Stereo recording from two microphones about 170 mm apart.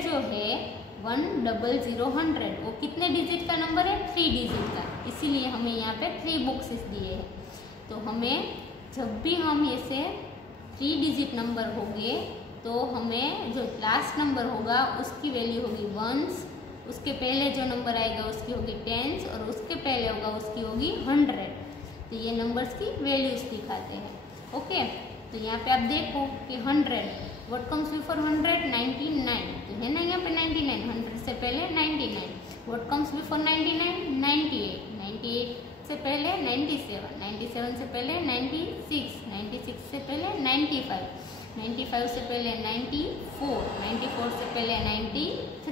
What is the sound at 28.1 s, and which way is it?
A woman's voice, 20° left (ahead or behind).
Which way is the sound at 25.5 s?
25° left (ahead or behind).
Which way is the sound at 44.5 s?
25° left (ahead or behind).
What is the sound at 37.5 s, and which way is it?
A woman's voice, 20° left (ahead or behind).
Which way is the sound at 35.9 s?
20° left (ahead or behind).